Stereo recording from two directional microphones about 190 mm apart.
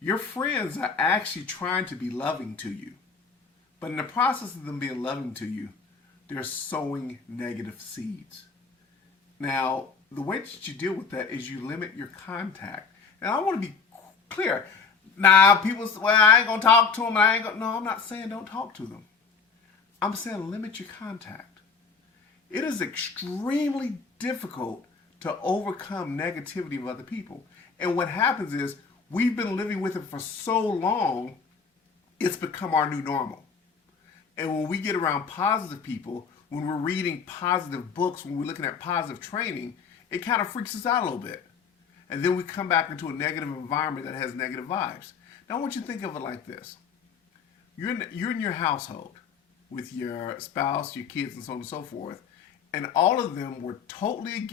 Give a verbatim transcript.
Your friends are actually trying to be loving to you. But in the process of them being loving to you, they're sowing negative seeds. Now, the way that you deal with that is you limit your contact. And I want to be clear. Now, people say, well, I ain't going to talk to them. I ain't gonna... No, I'm not saying don't talk to them. I'm saying limit your contact. It is extremely difficult to overcome negativity of other people. And what happens is we've been living with it for so long, it's become our new normal. And when we get around positive people, when we're reading positive books, when we're looking at positive training, it kind of freaks us out a little bit. And then we come back into a negative environment that has negative vibes. Now, I want you to think of it like this. You're in, you're in your household with your spouse, your kids, and so on and so forth, and all of them were totally against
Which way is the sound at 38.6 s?
15° left (ahead or behind).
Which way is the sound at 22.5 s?
10° left (ahead or behind).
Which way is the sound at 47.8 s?
15° left (ahead or behind).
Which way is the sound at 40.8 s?
15° left (ahead or behind).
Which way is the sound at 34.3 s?
25° left (ahead or behind).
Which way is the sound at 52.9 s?
30° left (ahead or behind).